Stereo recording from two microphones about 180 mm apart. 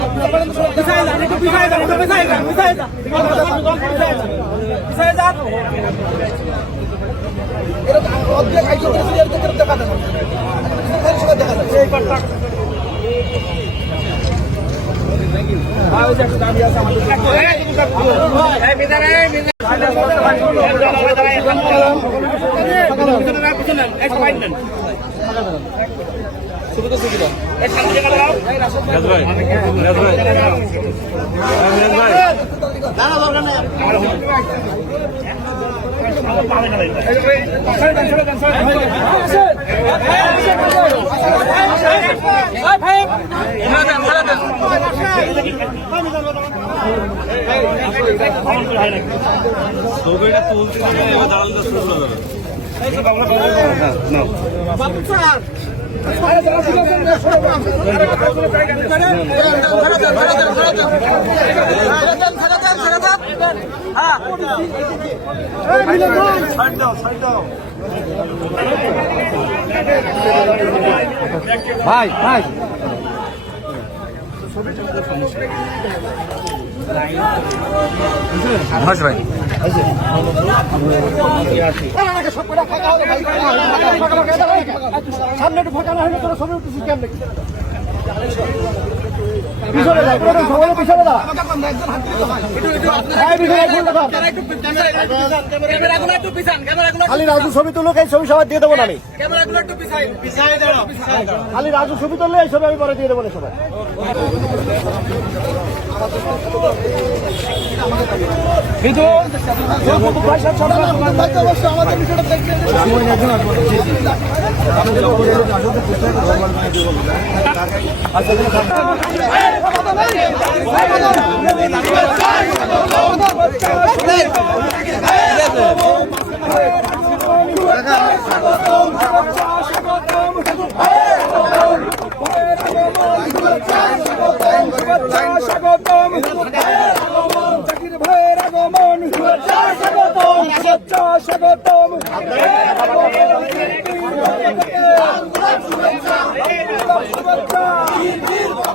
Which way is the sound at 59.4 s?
20° left (ahead or behind).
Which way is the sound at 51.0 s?
35° left (ahead or behind).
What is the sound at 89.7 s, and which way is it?
A man's voice, centre (ahead or behind).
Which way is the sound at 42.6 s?
Centre (ahead or behind).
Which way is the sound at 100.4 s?
40° left (ahead or behind).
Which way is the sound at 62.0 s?
25° left (ahead or behind).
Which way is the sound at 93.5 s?
65° right (ahead or behind).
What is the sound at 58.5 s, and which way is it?
Speech, 60° right (ahead or behind).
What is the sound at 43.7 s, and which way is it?
Speech, centre (ahead or behind).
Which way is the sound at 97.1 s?
20° left (ahead or behind).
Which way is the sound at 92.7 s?
65° right (ahead or behind).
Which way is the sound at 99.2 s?
65° right (ahead or behind).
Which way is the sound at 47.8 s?
60° right (ahead or behind).